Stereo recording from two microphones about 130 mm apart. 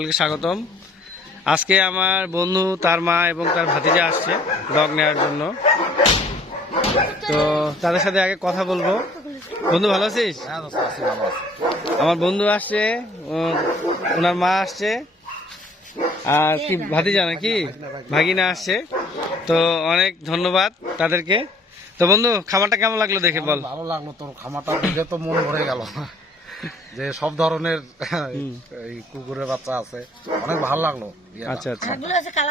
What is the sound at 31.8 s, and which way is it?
Speech, 65° left (ahead or behind).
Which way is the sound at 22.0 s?
25° right (ahead or behind).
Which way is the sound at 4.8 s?
5° right (ahead or behind).